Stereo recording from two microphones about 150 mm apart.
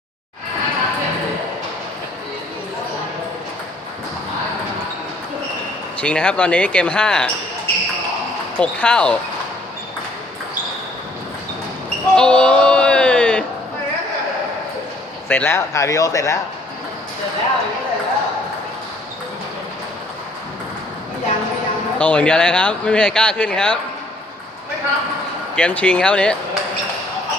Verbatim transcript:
ชิงนะครับตอนนี้เกมห้าหกเท่าโอ้ยเสร็จแล้วถ่ายวีดีโอเสร็จแล้วโตอย่างเดียวเลยครับไม่มีใครกล้าขึ้นครับเกมชิงครับวันนี้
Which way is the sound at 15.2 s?
15° left (ahead or behind).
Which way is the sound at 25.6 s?
10° left (ahead or behind).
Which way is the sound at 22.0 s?
10° left (ahead or behind).